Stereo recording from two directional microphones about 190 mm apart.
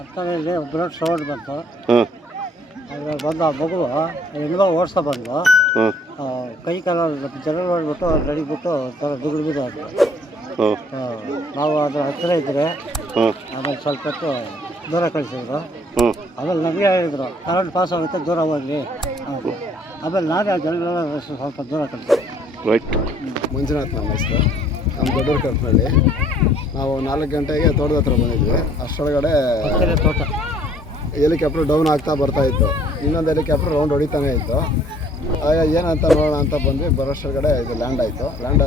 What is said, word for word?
ಇಲ್ಲಿ bullet sound ಬಂತು. ಅದ್ರಲ್ಲಿ ಬಂದು ಆ ಮಗು ಹೆಣ್ಮಗ ಓಡಿಸ್ತಾ ಬಂದು ಕೈ ಕಾಲ ಜನ ಮಾಡಿಬಿಟ್ಟು ನಡಿಬಿಟ್ಟು ಥರ ದುಗ್ಡು ಬಿದ್ದು ನಾವು ಅದ್ರ ಹತ್ತಿರ ಇದ್ರೆ ಆಮೇಲೆ ಸ್ವಲ್ಪ ಹೊತ್ತು ದೂರ ಕಳಿಸಿದ್ರು. ಆಮೇಲೆ ನಮಗೆ ಹೇಳಿದ್ರು ಕರೆಂಟ್ ಪಾಸ್ ಆಗುತ್ತೆ ದೂರ ಹೋಗ್ಲಿ. ಆಮೇಲೆ ನಾನೇ ಆ ಜನಗಳೆಲ್ಲ ಸ್ವಲ್ಪ ದೂರ ಕಳಿಸಿದ್ದೆ. ರೈಟ್. ಮಂಜುನಾಥ್ ನಮ್ಮ ಹೆಸರು, ನಮ್ಮ ದೊಡ್ಡೂರು ಕರ್ಪನಹಳ್ಳಿ. ನಾವು ನಾಲ್ಕು ಗಂಟೆಗೆ ತೋಟದ ಹತ್ರ ಬಂದಿದ್ವಿ. ಅಷ್ಟರೊಳಗಡೆ ತೋಟ ಹೆಲಿಕಾಪ್ಟರ್ ಡೌನ್ ಆಗ್ತಾ ಬರ್ತಾ ಇತ್ತು. ಇನ್ನೊಂದು ಹೆಲಿಕಾಪ್ಟರ್ ರೌಂಡ್ ಹೊಡಿತಾನೆ ಇತ್ತು. ಆಗ ಏನಂತ ನೋಡೋಣ ಅಂತ ಬಂದ್ವಿ. ಬರೋಷ್ಟೊಳಗಡೆ ಇದು ಲ್ಯಾಂಡ್ ಆಯಿತು. ಲ್ಯಾಂಡ್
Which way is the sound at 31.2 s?
15° left (ahead or behind).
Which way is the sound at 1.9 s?
5° right (ahead or behind).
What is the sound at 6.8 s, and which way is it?
A man's voice, 20° left (ahead or behind).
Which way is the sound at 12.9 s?
5° right (ahead or behind).